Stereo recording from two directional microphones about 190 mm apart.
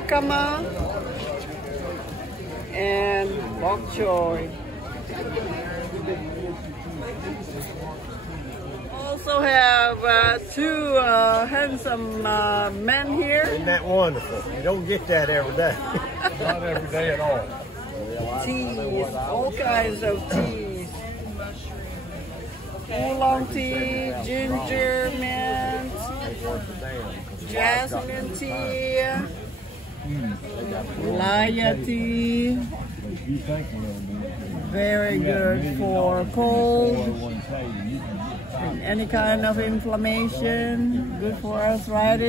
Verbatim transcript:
Kama and bok choy. Also have uh, two uh, handsome uh, men here. Isn't that wonderful? You don't get that every day. Not every day at all. Teas, all kinds of teas. Oolong tea, ginger, mint, jasmine tea, Laya tea. Very good for cold and any kind of inflammation. Good for arthritis.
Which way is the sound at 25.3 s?
10° left (ahead or behind).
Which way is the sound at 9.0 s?
10° left (ahead or behind).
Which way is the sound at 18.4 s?
15° left (ahead or behind).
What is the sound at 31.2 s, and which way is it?
Speech, 5° left (ahead or behind).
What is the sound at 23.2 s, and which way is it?
Speech, 10° left (ahead or behind).